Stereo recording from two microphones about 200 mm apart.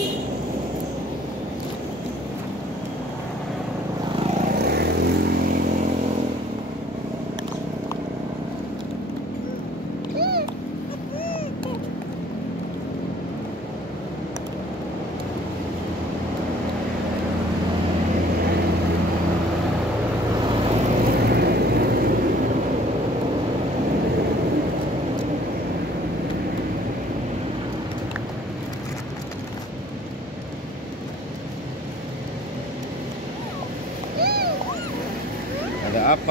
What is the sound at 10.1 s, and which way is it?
Cat, 50° right (ahead or behind).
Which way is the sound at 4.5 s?
50° right (ahead or behind).